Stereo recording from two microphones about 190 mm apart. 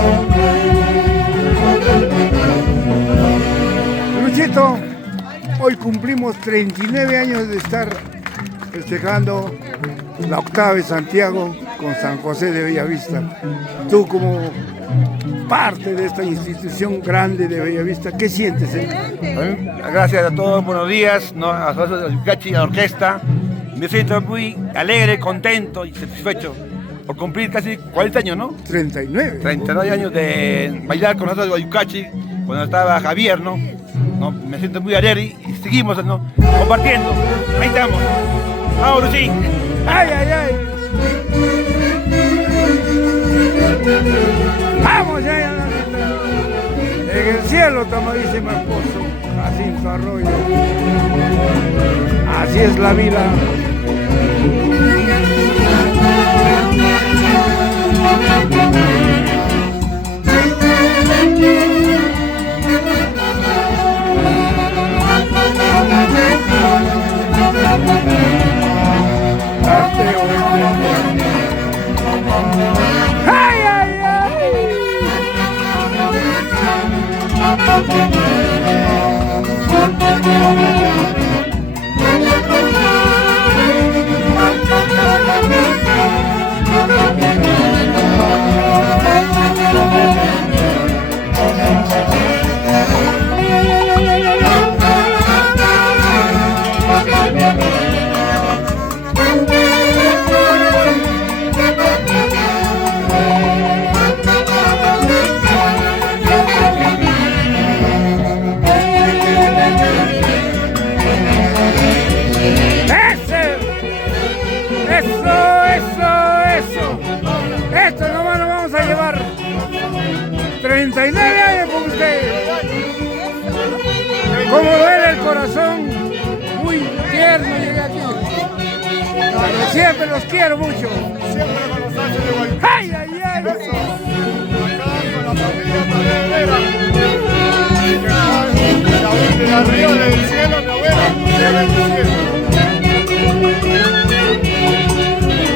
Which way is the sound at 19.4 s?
Centre (ahead or behind).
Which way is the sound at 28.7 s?
15° right (ahead or behind).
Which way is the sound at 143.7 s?
60° right (ahead or behind).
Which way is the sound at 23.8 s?
10° right (ahead or behind).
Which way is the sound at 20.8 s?
5° right (ahead or behind).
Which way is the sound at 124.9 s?
15° right (ahead or behind).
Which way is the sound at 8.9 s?
15° right (ahead or behind).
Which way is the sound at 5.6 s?
10° right (ahead or behind).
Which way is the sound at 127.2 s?
25° right (ahead or behind).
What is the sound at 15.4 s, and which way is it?
A man's voice, 15° right (ahead or behind).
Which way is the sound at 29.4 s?
5° right (ahead or behind).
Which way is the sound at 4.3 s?
15° right (ahead or behind).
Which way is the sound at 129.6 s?
15° right (ahead or behind).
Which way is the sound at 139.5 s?
10° left (ahead or behind).